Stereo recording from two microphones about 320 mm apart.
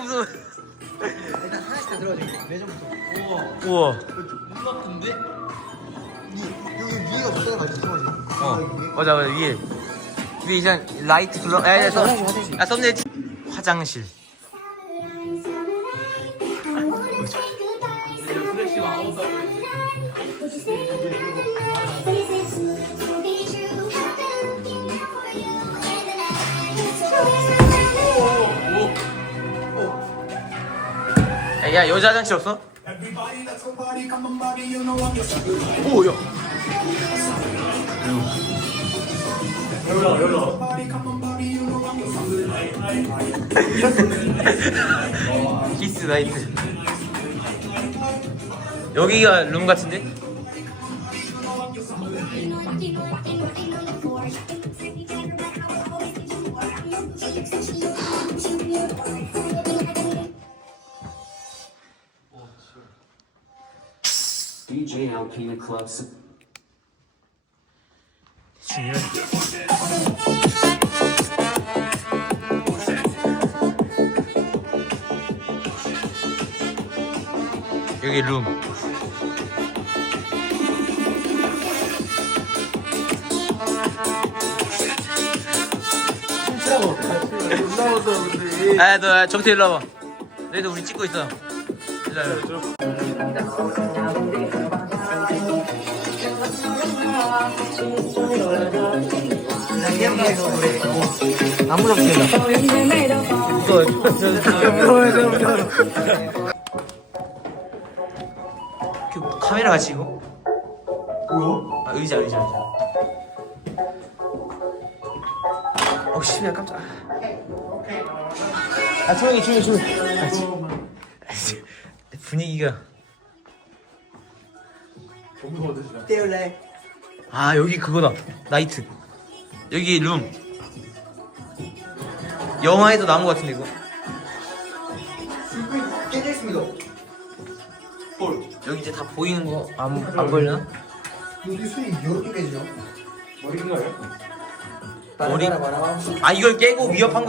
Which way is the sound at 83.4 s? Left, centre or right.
Centre.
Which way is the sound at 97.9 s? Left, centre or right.
Centre.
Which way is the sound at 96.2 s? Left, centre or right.
Centre.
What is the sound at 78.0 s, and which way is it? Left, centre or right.
Music, centre.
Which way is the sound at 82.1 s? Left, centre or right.
Right.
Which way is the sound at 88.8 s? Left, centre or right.
Centre.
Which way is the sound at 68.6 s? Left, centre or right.
Centre.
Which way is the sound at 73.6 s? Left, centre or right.
Right.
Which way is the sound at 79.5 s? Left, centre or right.
Centre.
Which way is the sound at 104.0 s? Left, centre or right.
Centre.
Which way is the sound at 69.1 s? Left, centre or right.
Right.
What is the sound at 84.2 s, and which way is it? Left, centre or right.
Music, centre.